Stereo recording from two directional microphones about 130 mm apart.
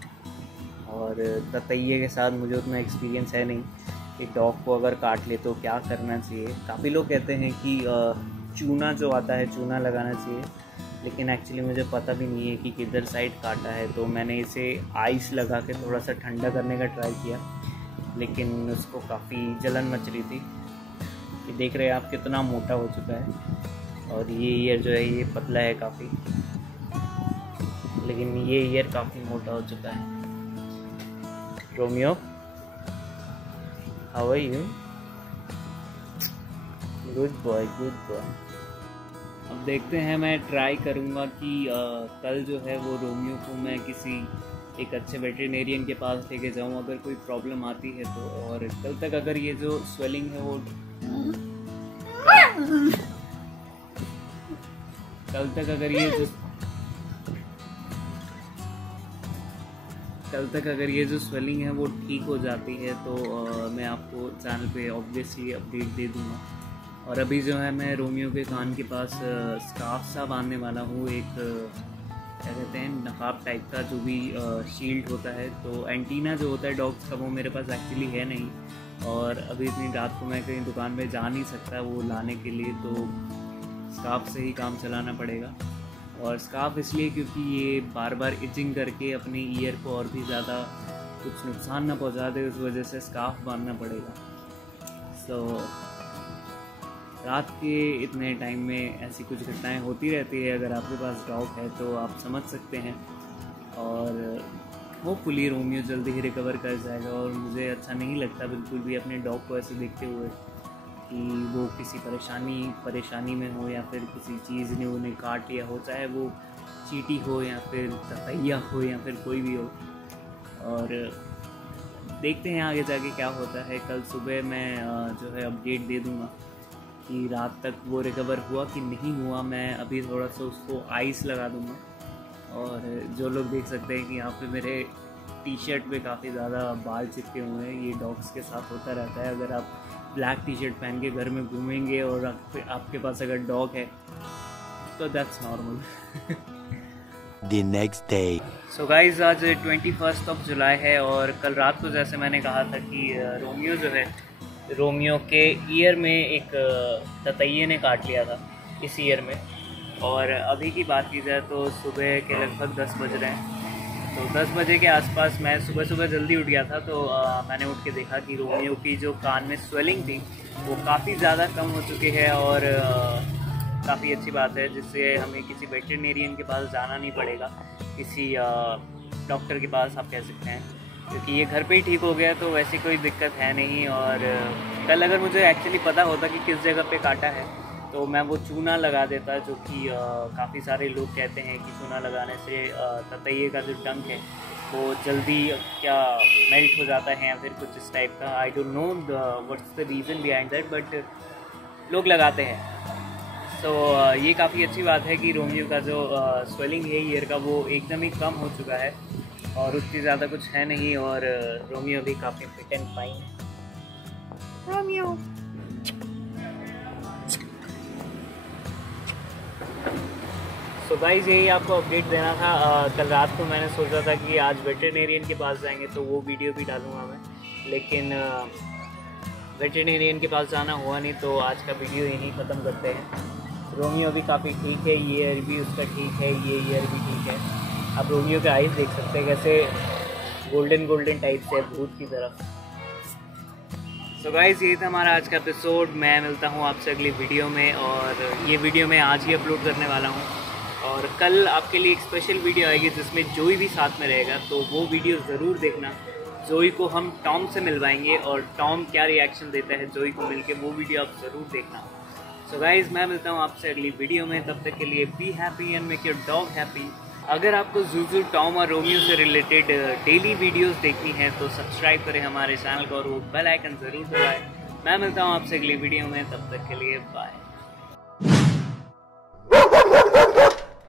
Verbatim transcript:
और ततैये के साथ मुझे उतना एक्सपीरियंस है नहीं कि डॉग को अगर काट ले तो क्या करना चाहिए। काफ़ी लोग कहते हैं कि चूना जो आता है चूना लगाना चाहिए, लेकिन एक्चुअली मुझे पता भी नहीं है कि किधर साइड काटा है, तो मैंने इसे आइस लगा के थोड़ा सा ठंडा करने का ट्राई किया, लेकिन उसको काफ़ी जलन मच रही थी। ये देख रहे हैं आप कितना मोटा हो चुका है, और ये ईयर जो है ये पतला है काफ़ी, लेकिन ये ईयर काफ़ी मोटा हो चुका है। Romeo, how are you? Good boy, good boy. अब देखते हैं, मैं ट्राई करूँगा कि आ, कल जो है वो रोमियो को मैं किसी एक अच्छे वेटरनेरियन के पास लेके जाऊँ अगर कोई प्रॉब्लम आती है तो, और कल तक अगर ये जो स्वेलिंग है वो कल तक अगर ये जो कल तक अगर ये जो स्वेलिंग है वो ठीक हो जाती है तो आ, मैं आपको चैनल पे ऑब्वियसली अपडेट दे दूँगा। और अभी जो है मैं रोमियो के कान के पास स्कार्फ सा बांधने वाला हूँ, एक क्या कहते हैं नकाब टाइप का जो भी शील्ड होता है। तो एंटीना जो होता है डॉग्स का वो मेरे पास एक्चुअली है नहीं, और अभी इतनी रात को मैं कहीं दुकान में जा नहीं सकता वो लाने के लिए, तो स्कार्फ से ही काम चलाना पड़ेगा। और स्कार्फ इसलिए क्योंकि ये बार बार इचिंग करके अपने ईयर को और भी ज़्यादा कुछ नुकसान ना पहुंचा दे, उस वजह से स्कार्फ बांधना पड़ेगा। सो so, रात के इतने टाइम में ऐसी कुछ घटनाएं होती रहती है, अगर आपके पास डॉग है तो आप समझ सकते हैं। और होपफुली रोमियो जल्दी ही रिकवर कर जाएगा, और मुझे अच्छा नहीं लगता बिल्कुल भी अपने डॉग को ऐसे देखते हुए कि वो किसी परेशानी परेशानी में हो, या फिर किसी चीज़ ने उन्हें काट लिया हो, चाहे वो चींटी हो या फिर ततैया हो या फिर कोई भी हो। और देखते हैं आगे जाके क्या होता है। कल सुबह मैं जो है अपडेट दे दूँगा कि रात तक वो रिकवर हुआ कि नहीं हुआ। मैं अभी थोड़ा सा उसको आइस लगा दूँगा, और जो लोग देख सकते हैं कि यहाँ पे मेरे टी शर्ट पे काफ़ी ज़्यादा बाल चिपके हुए हैं, ये डॉग्स के साथ होता रहता है। अगर आप ब्लैक टी शर्ट पहन के घर में घूमेंगे और आपके पास अगर डॉग है तो that's normal. The next day. So guys, आज ट्वेंटी फर्स्ट ऑफ जुलाई है, और कल रात को जैसे मैंने कहा था कि रोमियो जो है रोमियो के ईयर में एक ततैये ने काट लिया था इस ईयर में। और अभी की बात की जाए तो सुबह के लगभग दस बज रहे हैं, तो दस बजे के आसपास मैं सुबह सुबह जल्दी उठ गया था। तो आ, मैंने उठ के देखा कि रोमियो की जो कान में स्वेलिंग थी वो काफ़ी ज़्यादा कम हो चुकी है, और काफ़ी अच्छी बात है, जिससे हमें किसी वेटरनेरियन के पास जाना नहीं पड़ेगा, किसी डॉक्टर के पास आप कह सकते हैं, क्योंकि ये घर पे ही ठीक हो गया, तो वैसी कोई दिक्कत है नहीं। और कल अगर मुझे एक्चुअली पता होता कि किस जगह पे काटा है तो मैं वो चूना लगा देता, जो कि काफ़ी सारे लोग कहते हैं कि चूना लगाने से ततैये का जो डंक है वो जल्दी क्या मेल्ट हो जाता है या फिर कुछ इस टाइप का। I don't know what's the reason behind that, but लोग लगाते हैं। सो so, ये काफ़ी अच्छी बात है कि रोमियो का जो स्वेलिंग है ईयर का वो एकदम ही कम हो चुका है, और उसकी ज़्यादा कुछ है नहीं, और रोमियो भी काफ़ी फिट एंड फाइन है। रोमियो तो गाइस यही आपको अपडेट देना था। आ, कल रात को मैंने सोचा था कि आज वेटरनेरियन के पास जाएंगे तो वो वीडियो भी डालूंगा मैं, लेकिन वेटरनेरियन के पास जाना हुआ नहीं, तो आज का वीडियो यहीं ख़त्म करते हैं। रोमियो भी काफ़ी ठीक है, ये ईयर भी उसका ठीक है, ये ईयर भी ठीक है। आप रोमियो के आइज़ देख सकते हैं कैसे गोल्डन गोल्डन टाइप से भूत की तरह। सो गाइस यही था हमारा आज का एपिसोड। मैं मिलता हूँ आपसे अगली वीडियो में, और ये वीडियो मैं आज ही अपलोड करने वाला हूँ, और कल आपके लिए एक स्पेशल वीडियो आएगी जिसमें जोई भी साथ में रहेगा, तो वो वीडियो ज़रूर देखना। जोई को हम टॉम से मिलवाएंगे, और टॉम क्या रिएक्शन देता है जोई को मिलके, वो वीडियो आप ज़रूर देखना। सो गाइस मैं मिलता हूँ आपसे अगली वीडियो में, तब तक के लिए be happy and make your dog happy. अगर आपको ज़ूज़ू, टॉम और रोमियो से रिलेटेड डेली वीडियोस देखनी है तो सब्सक्राइब करें हमारे चैनल को, और वो बेल आइकन ज़रूर दबाएं। मैं मिलता हूँ आपसे अगली वीडियो में, तब तक के लिए बाय।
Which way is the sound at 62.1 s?
Centre (ahead or behind).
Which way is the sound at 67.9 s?
15° right (ahead or behind).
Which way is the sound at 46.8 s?
Centre (ahead or behind).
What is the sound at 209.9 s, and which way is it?
Speech, 25° right (ahead or behind).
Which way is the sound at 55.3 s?
Centre (ahead or behind).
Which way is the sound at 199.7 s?
30° right (ahead or behind).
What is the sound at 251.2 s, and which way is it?
Speech, 20° right (ahead or behind).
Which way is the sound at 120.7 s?
5° right (ahead or behind).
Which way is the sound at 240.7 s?
25° right (ahead or behind).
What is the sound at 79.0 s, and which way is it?
Speech, centre (ahead or behind).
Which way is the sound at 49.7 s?
Centre (ahead or behind).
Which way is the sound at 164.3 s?
25° right (ahead or behind).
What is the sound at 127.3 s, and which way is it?
Speech, 5° right (ahead or behind).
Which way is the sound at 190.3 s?
25° right (ahead or behind).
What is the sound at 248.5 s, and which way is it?
Speech, 25° right (ahead or behind).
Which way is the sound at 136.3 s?
Centre (ahead or behind).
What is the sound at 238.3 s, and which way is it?
Speech, 25° right (ahead or behind).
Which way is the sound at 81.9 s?
Centre (ahead or behind).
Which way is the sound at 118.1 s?
Centre (ahead or behind).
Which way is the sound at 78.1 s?
10° right (ahead or behind).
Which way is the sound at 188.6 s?
25° right (ahead or behind).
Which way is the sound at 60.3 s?
Centre (ahead or behind).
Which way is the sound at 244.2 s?
25° right (ahead or behind).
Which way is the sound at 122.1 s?
10° right (ahead or behind).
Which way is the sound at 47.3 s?
10° right (ahead or behind).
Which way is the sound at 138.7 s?
Centre (ahead or behind).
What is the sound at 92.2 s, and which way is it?
Speech, 10° right (ahead or behind).